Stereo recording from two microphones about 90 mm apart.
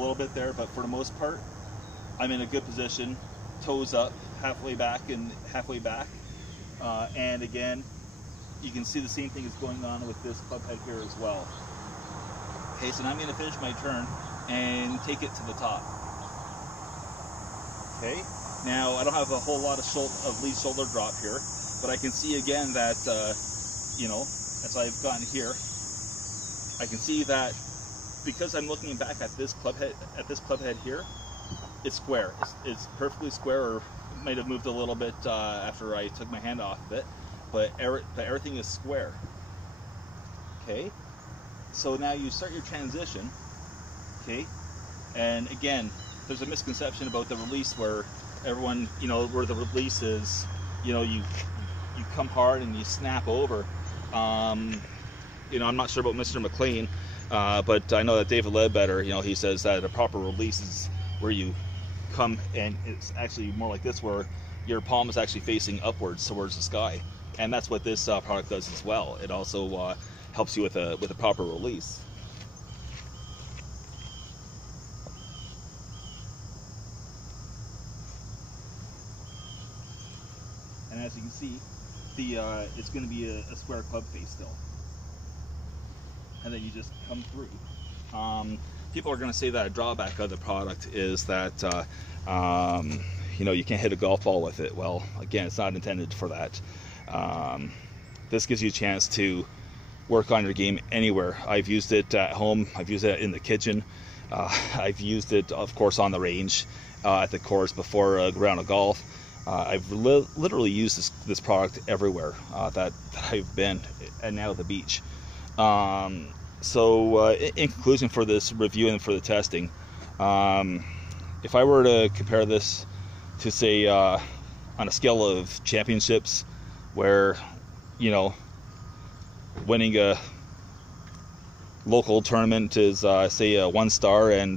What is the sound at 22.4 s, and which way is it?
Speech, 35° left (ahead or behind).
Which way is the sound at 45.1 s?
25° left (ahead or behind).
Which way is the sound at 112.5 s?
5° left (ahead or behind).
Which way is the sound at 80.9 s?
25° left (ahead or behind).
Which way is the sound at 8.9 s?
20° left (ahead or behind).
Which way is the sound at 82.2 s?
25° left (ahead or behind).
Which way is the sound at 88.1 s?
30° left (ahead or behind).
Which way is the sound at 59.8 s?
25° left (ahead or behind).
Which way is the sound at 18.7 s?
30° left (ahead or behind).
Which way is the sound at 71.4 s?
25° left (ahead or behind).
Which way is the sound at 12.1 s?
30° right (ahead or behind).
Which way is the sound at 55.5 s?
20° left (ahead or behind).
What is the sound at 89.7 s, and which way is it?
Speech, 15° left (ahead or behind).